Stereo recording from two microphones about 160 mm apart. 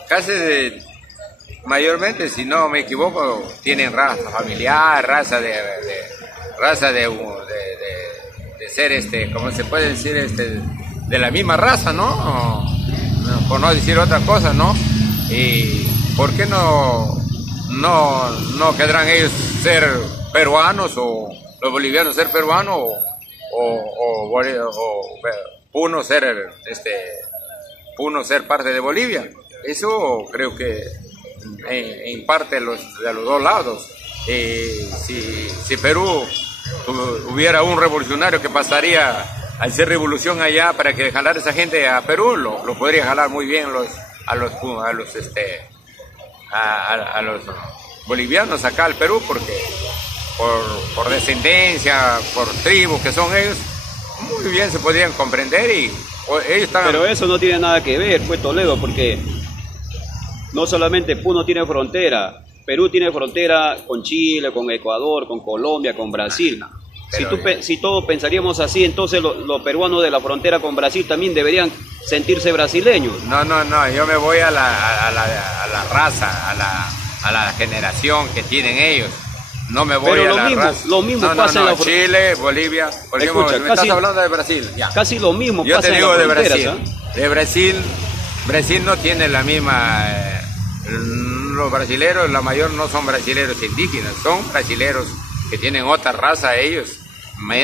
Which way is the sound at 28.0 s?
10° right (ahead or behind).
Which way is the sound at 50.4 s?
5° right (ahead or behind).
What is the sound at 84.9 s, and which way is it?
Speech, 5° right (ahead or behind).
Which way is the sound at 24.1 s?
15° right (ahead or behind).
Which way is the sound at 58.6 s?
5° right (ahead or behind).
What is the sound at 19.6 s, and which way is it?
Speech, 10° right (ahead or behind).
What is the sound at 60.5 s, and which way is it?
Speech, centre (ahead or behind).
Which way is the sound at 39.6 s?
10° right (ahead or behind).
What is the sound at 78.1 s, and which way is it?
Speech, 5° right (ahead or behind).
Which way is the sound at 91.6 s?
5° right (ahead or behind).